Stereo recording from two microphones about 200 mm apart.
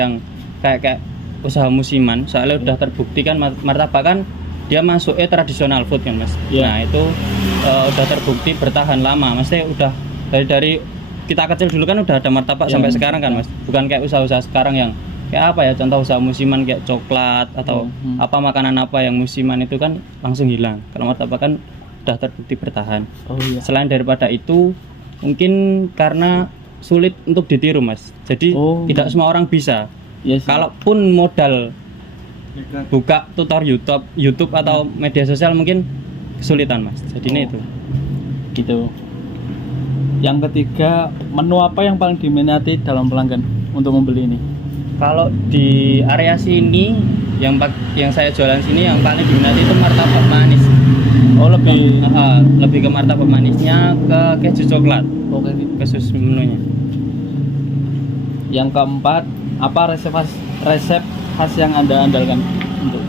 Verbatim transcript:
yang kayak kayak usaha musiman, soalnya udah terbukti kan martabak kan dia masuknya tradisional food kan mas. Yeah. Nah itu uh, udah terbukti bertahan lama, maksudnya udah dari dari kita kecil dulu kan udah ada martabak yeah, sampai sekarang kan mas. Bukan kayak usaha-usaha sekarang yang kayak apa ya, contoh usaha musiman kayak coklat atau hmm. apa makanan apa yang musiman itu kan langsung hilang. Kalau martabak kan udah terbukti bertahan. Oh, iya. Selain daripada itu mungkin karena sulit untuk ditiru mas. Jadi oh, tidak iya. semua orang bisa. Yes, kalaupun modal buka tutor YouTube, YouTube atau media sosial mungkin kesulitan mas. Jadinya oh. itu. Gitu. Yang ketiga, menu apa yang paling diminati dalam pelanggan untuk membeli ini? Kalau di area sini yang yang saya jualan sini yang paling diminati itu martabak manis. Oh lebih uh, lebih ke martabak manisnya, ke keju coklat. Oke, okay. Khusus menunya. Yang keempat, apa resep khas, resep khas yang Anda andalkan untuk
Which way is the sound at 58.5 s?
35° left (ahead or behind).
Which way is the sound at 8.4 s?
55° right (ahead or behind).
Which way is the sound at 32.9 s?
55° right (ahead or behind).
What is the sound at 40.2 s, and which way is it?
A man's voice, 35° left (ahead or behind).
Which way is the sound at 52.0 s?
55° right (ahead or behind).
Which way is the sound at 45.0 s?
45° right (ahead or behind).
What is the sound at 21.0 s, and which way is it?
Speech, 55° right (ahead or behind).